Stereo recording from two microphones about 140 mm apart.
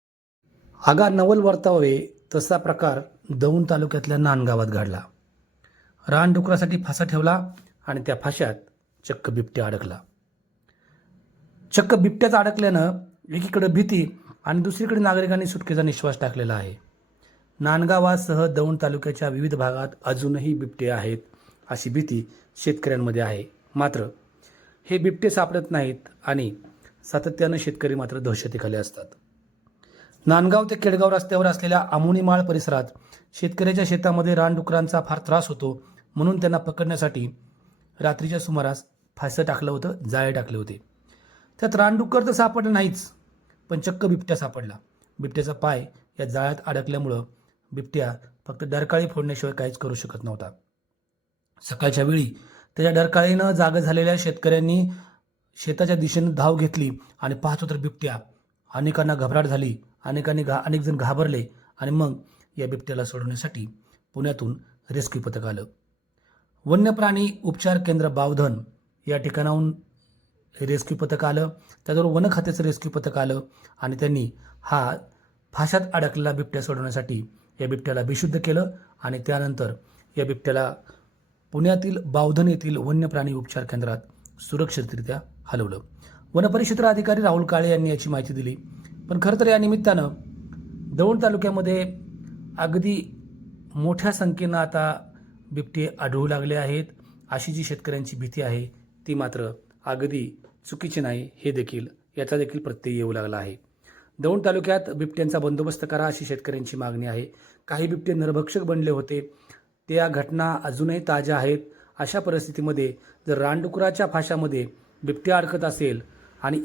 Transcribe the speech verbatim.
आगा नवल वर्तावे तसा प्रकार दौंड तालुक्यातल्या नांदगावात घडला. रानडुकरासाठी फासा ठेवला आणि त्या फाशात चक्क बिबट्या अडकला. चक्क बिबट्याच अडकल्यानं एकीकडे भीती आणि दुसरीकडे नागरिकांनी सुटकेचा निश्वास टाकलेला आहे. नांदगावासह दौंड तालुक्याच्या विविध भागात अजूनही बिबटे आहेत अशी भीती शेतकऱ्यांमध्ये आहे. मात्र हे बिबटे सापडत नाहीत आणि सातत्यानं शेतकरी मात्र दहशतीखाली असतात. नांदगाव ते केडगाव रस्त्यावर असलेल्या आमुणीमाळ परिसरात शेतकऱ्याच्या शेतामध्ये रानडुकरांचा फार त्रास होतो, म्हणून त्यांना पकडण्यासाठी रात्रीच्या सुमारास फासं टाकलं होतं, जाळे टाकले होते. त्यात रानडुक्कर तर सापडलं नाहीच, पण चक्क बिबट्या सापडला. बिबट्याचा पाय या जाळ्यात अडकल्यामुळं बिबट्या फक्त डरकाळी फोडण्याशिवाय काहीच करू शकत नव्हता. सकाळच्या वेळी त्याच्या डरकाळीनं जागा झालेल्या शेतकऱ्यांनी शेताच्या दिशेनं धाव घेतली आणि पाहतो तर बिबट्या. अनेकांना घबराट झाली, अनेकांनी घा अनेक जण घाबरले आणि मग या बिबट्याला सोडवण्यासाठी पुण्यातून रेस्क्यू पथक आलं. वन्यप्राणी उपचार केंद्र बावधन या ठिकाणाहून रेस्क्यू पथक आलं. त्याचबरोबर वन खात्याचं रेस्क्यू पथक आलं आणि त्यांनी हा फाशात अडकलेला बिबट्या सोडवण्यासाठी या बिबट्याला बेशुद्ध केलं आणि त्यानंतर या बिबट्याला पुण्यातील बावधन येथील वन्यप्राणी उपचार केंद्रात सुरक्षितरित्या हलवलं. वनपरिक्षेत्र अधिकारी राहुल काळे यांनी याची माहिती दिली. पण खरं तर या निमित्तानं दौंड तालुक्यामध्ये अगदी मोठ्या संख्येनं आता बिबटे आढळू लागले आहेत. अशी जी शेतकऱ्यांची भीती आहे ती मात्र अगदी चुकीची नाही, हे देखील याचा देखील प्रत्यय येऊ लागला आहे. दौंड तालुक्यात बिबट्यांचा बंदोबस्त करा अशी शेतकऱ्यांची मागणी आहे. काही बिबटे नरभक्षक बनले होते, त्या घटना अजूनही ताज्या आहेत. अशा परिस्थितीमध्ये जर रानडुकराच्या फाशामध्ये बिबट्या अडकत असेल आणि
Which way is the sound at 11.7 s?
15° right (ahead or behind).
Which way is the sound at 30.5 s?
30° right (ahead or behind).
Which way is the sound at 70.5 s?
25° right (ahead or behind).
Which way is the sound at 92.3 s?
15° right (ahead or behind).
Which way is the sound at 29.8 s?
35° right (ahead or behind).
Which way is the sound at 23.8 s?
15° right (ahead or behind).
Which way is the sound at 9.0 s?
30° right (ahead or behind).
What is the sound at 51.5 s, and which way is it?
Speech, 35° right (ahead or behind).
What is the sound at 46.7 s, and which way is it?
A man's voice, 30° right (ahead or behind).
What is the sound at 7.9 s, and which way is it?
A man's voice, 15° right (ahead or behind).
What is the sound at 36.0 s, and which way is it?
A man's voice, 20° right (ahead or behind).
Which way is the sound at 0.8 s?
25° right (ahead or behind).